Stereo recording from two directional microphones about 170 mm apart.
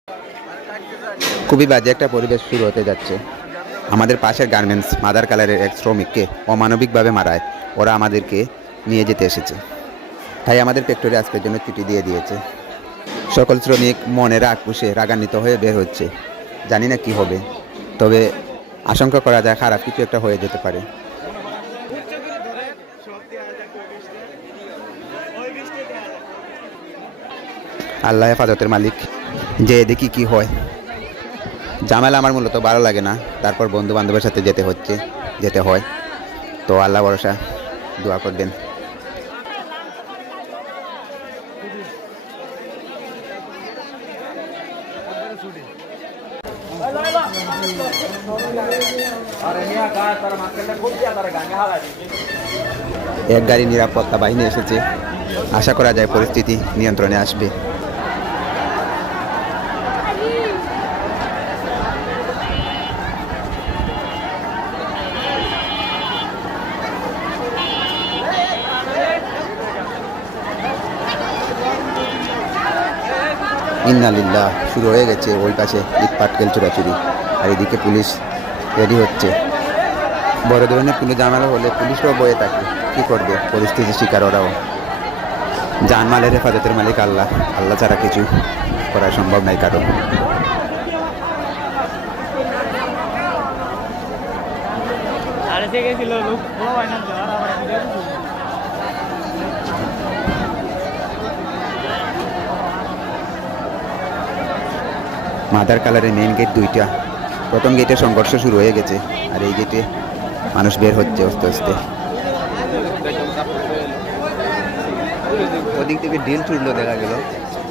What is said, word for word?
খুবই বাজে একটা পরিবেশ শুরু হতে যাচ্ছে। আমাদের পাশের গার্মেন্টস মাদার কালারের এক শ্রমিককে অমানবিকভাবে মারায় ওরা আমাদেরকে নিয়ে যেতে এসেছে, তাই আমাদের ফ্যাক্টরি আজকের জন্য ছুটি দিয়ে দিয়েছে। সকল শ্রমিক মনের আক্রোশে রাগান্বিত হয়ে বের হচ্ছে। জানি না কি হবে, তবে আশঙ্কা করা যায় খারাপ কিছু একটা হয়ে যেতে পারে। আল্লাহ হেফাজতের মালিক, যে দেখি কি হয়। ঝামেলা আমার মূলত ভালো লাগে না, তারপর বন্ধু বান্ধবের সাথে যেতে হচ্ছে যেতে হয়, তো আল্লাহ ভরসা, দোয়া করবেন। এক গাড়ি নিরাপত্তা বাহিনী এসেছে, আশা করা যায় পরিস্থিতি নিয়ন্ত্রণে আসবে। ইন্নালিল্লাহ, শুরু হয়ে গেছে ওই পাশে ইট পাটকেল চোরাচুরি, আর এদিকে পুলিশ রেডি হচ্ছে। বড় ধরনের পুলিশ ঝামেলা হলে পুলিশও বয়ে থাকে, কী করবে, পরিস্থিতির শিকার ওরাও। জানমালের হেফাজতের মালিক আল্লাহ, আল্লাহ ছাড়া কিছু করা সম্ভব নাই কারো। মাদার কালারের মেইন গেট দুইটা, প্রথম গেটে সংঘর্ষ শুরু হয়ে গেছে, আর এই গেটে মানুষ বের হচ্ছে আস্তে আস্তে। ওদিক থেকে ডিল ছুটলো দেখা গেল।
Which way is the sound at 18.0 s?
35° right (ahead or behind).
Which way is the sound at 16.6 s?
20° right (ahead or behind).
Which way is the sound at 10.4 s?
35° right (ahead or behind).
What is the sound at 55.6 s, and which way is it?
Speech, 45° right (ahead or behind).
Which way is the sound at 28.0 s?
45° right (ahead or behind).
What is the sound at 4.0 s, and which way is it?
A man's voice, 45° right (ahead or behind).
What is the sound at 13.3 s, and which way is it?
A man's voice, 40° right (ahead or behind).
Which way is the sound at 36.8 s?
35° right (ahead or behind).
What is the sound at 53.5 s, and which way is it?
Speech, 30° right (ahead or behind).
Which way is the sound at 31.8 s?
40° right (ahead or behind).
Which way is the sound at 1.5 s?
40° right (ahead or behind).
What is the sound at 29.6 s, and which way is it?
Speech, 60° right (ahead or behind).